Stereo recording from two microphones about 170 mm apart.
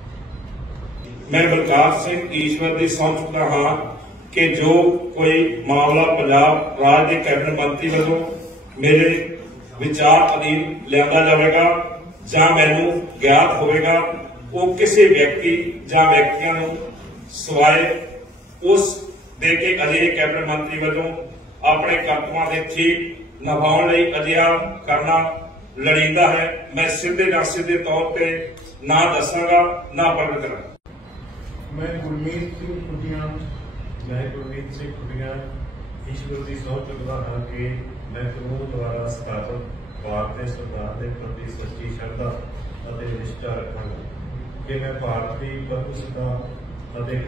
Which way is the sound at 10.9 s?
50° right (ahead or behind).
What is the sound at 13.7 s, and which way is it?
Mantra, 50° right (ahead or behind).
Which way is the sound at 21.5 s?
55° right (ahead or behind).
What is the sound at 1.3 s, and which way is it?
Mantra, 55° right (ahead or behind).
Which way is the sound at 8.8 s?
50° right (ahead or behind).